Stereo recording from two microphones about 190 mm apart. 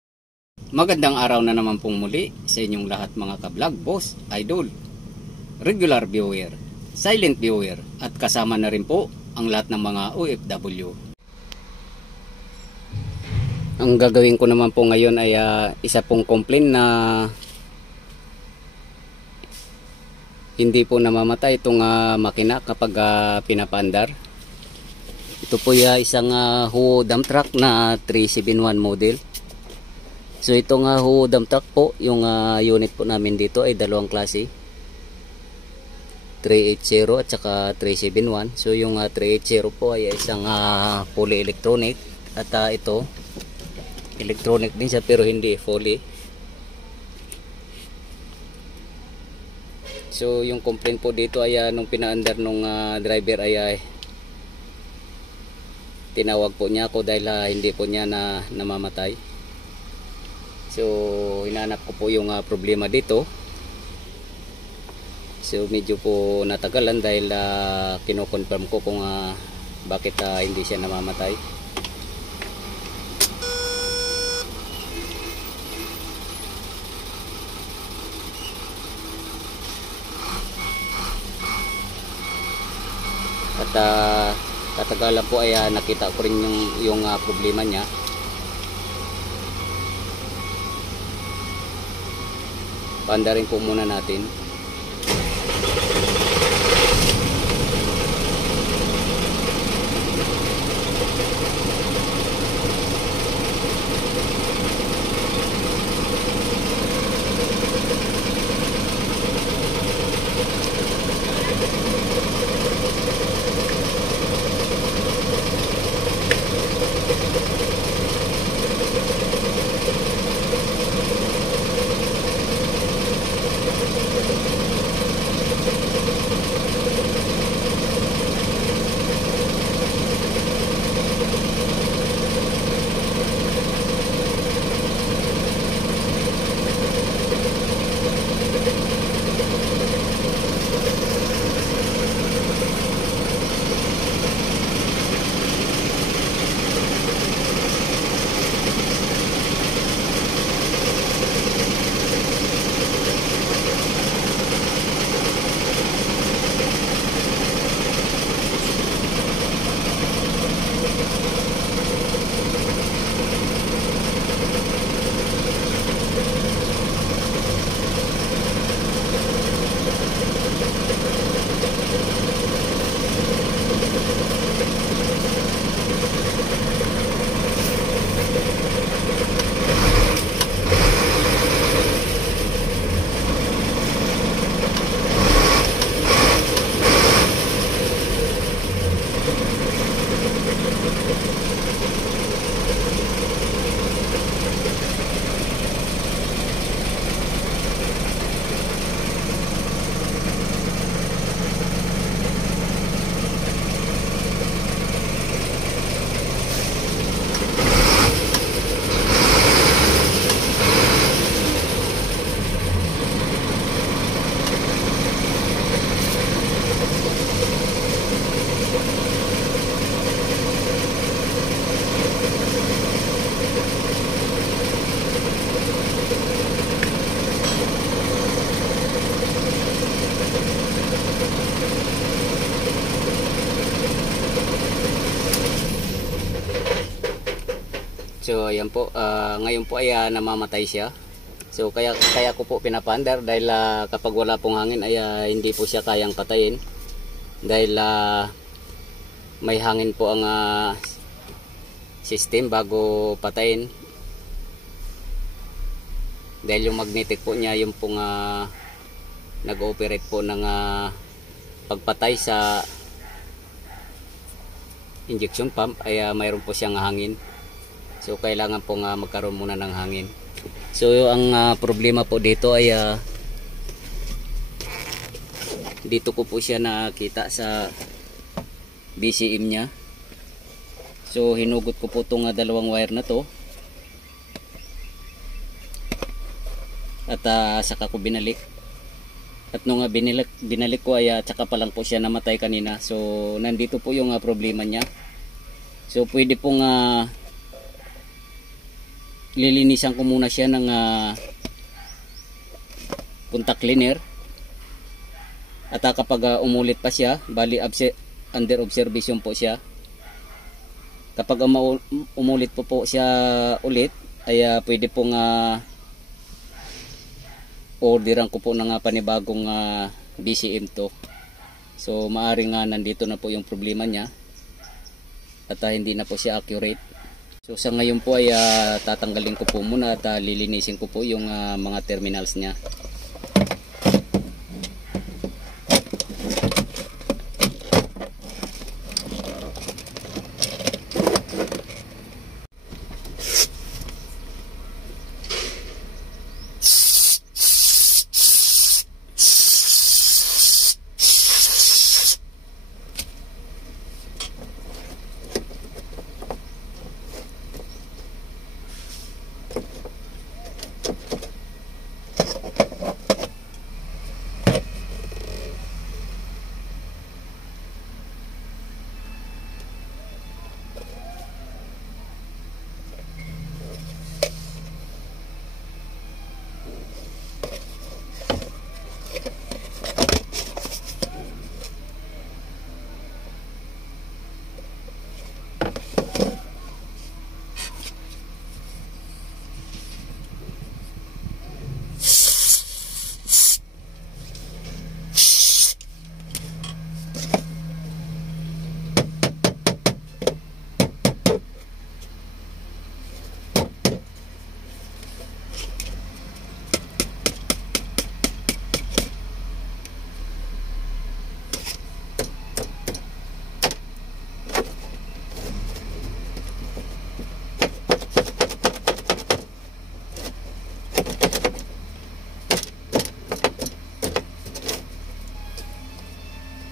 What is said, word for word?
Magandang araw na naman pong muli sa inyong lahat mga ka-vlog, boss, idol, regular viewer, silent viewer, at kasama na rin po ang lahat ng mga O F W. Ang gagawin ko naman po ngayon ay uh, isa pong complaint na hindi po namamatay itong uh, makina kapag uh, pinapaandar. Ito po ya uh, isang uh, Huo dump truck na three seven one model. So itong uh, Huo dump truck po, yung uh, unit po namin dito ay dalawang klase, three eighty at saka three seven one. So yung uh, three eighty po ay isang uh, fully electronic, at uh, ito electronic din siya pero hindi fully. So yung complaint po dito ay uh, nung pinaandar nung uh, driver ay uh, tinawag po niya ako dahil uh, hindi po niya na namamatay. So hinanap ko po yung uh, problema dito. So medyo po natagalan dahil uh, kino-confirm ko kung uh, bakit uh, hindi siya namamatay. At uh, katagalan po ay uh, nakita ko rin yung, yung uh, problema niya. Paandarin po muna natin. So ayan po, uh, ngayon po ay uh, namamatay siya. So kaya kaya ko po pinapaandar dahil uh, kapag wala pong hangin ay uh, hindi po siya kayang patayin. Dahil uh, may hangin po ang uh, system bago patayin. Dahil yung magnetic po niya yung pong uh, nag-ooperate po ng uh, pagpatay sa injection pump ay uh, mayroon po siyang hangin. So kailangan pong uh, magkaroon muna ng hangin. So ang uh, problema po dito ay uh, dito ko po siya nakita sa B C M niya. So hinugot ko po itong uh, dalawang wire na to. At uh, saka ko binalik. At nung uh, binalik, binalik ko ay uh, saka pa lang po siya namatay kanina. So nandito po yung uh, problema niya. So pwede pong uh, lilinisan ko muna siya ng uh, contact cleaner. At uh, kapag uh, umulit pa siya, bali under observation po siya. Kapag uh, umulit po po siya ulit, ay uh, pwede pong uh, orderan ko po ng uh, panibagong uh, B C M to. So maaring nga uh, nandito na po yung problema niya. At uh, hindi na po siya accurate. So sa ngayon po ay uh, tatanggalin ko po muna at uh, lilinisin ko po yung uh, mga terminals niya.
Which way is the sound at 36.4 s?
20° left (ahead or behind).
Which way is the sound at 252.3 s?
20° left (ahead or behind).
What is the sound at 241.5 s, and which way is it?
Cutlery, 15° left (ahead or behind).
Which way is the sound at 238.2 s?
25° left (ahead or behind).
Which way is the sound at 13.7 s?
20° left (ahead or behind).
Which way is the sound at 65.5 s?
20° left (ahead or behind).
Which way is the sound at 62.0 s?
20° left (ahead or behind).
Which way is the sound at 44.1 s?
10° left (ahead or behind).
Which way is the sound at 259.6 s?
25° left (ahead or behind).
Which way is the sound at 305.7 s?
20° left (ahead or behind).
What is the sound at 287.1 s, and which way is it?
Speech, 20° left (ahead or behind).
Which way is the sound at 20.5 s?
25° left (ahead or behind).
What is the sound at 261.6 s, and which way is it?
Speech, 20° left (ahead or behind).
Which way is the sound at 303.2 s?
30° left (ahead or behind).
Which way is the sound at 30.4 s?
20° left (ahead or behind).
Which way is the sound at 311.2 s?
15° left (ahead or behind).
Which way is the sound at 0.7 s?
5° left (ahead or behind).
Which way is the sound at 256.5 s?
25° left (ahead or behind).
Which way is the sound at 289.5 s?
20° left (ahead or behind).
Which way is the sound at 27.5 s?
5° left (ahead or behind).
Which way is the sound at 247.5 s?
20° left (ahead or behind).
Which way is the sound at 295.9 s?
20° left (ahead or behind).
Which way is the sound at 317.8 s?
15° left (ahead or behind).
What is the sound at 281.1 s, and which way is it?
Speech, 20° left (ahead or behind).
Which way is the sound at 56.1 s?
20° left (ahead or behind).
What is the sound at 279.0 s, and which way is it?
Speech, 15° left (ahead or behind).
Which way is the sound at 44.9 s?
30° left (ahead or behind).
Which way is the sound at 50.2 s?
20° left (ahead or behind).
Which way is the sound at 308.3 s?
20° left (ahead or behind).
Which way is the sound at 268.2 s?
20° left (ahead or behind).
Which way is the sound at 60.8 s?
5° left (ahead or behind).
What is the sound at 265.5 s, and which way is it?
Speech, 30° left (ahead or behind).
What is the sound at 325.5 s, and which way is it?
Speech, 20° left (ahead or behind).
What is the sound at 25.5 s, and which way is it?
Speech, 20° left (ahead or behind).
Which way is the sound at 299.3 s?
20° left (ahead or behind).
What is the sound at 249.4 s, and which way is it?
Speech, 20° left (ahead or behind).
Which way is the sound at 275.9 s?
20° left (ahead or behind).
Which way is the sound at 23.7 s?
30° left (ahead or behind).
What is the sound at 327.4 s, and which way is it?
Speech, 20° left (ahead or behind).